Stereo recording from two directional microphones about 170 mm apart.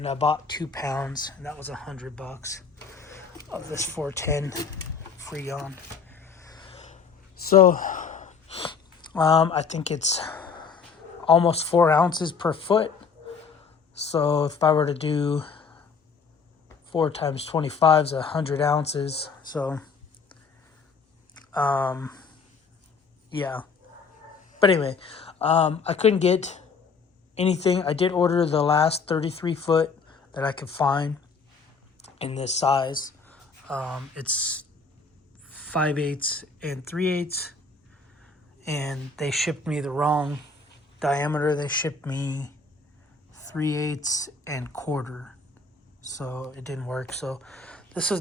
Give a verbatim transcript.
And I bought two pounds, and that was a hundred bucks of this four ten Freon. So, um, I think it's almost four ounces per foot. So if I were to do four times twenty-five is a hundred ounces. So, um, yeah. But anyway, um, I couldn't get anything. I did order the last thirty-three foot that I could find in this size. Um, it's five eighths and three eighths, and they shipped me the wrong diameter. They shipped me three eighths and quarter, so it didn't work. So this is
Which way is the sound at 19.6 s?
15° left (ahead or behind).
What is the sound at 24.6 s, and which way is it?
Speech, 35° left (ahead or behind).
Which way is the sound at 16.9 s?
35° left (ahead or behind).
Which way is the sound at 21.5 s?
25° left (ahead or behind).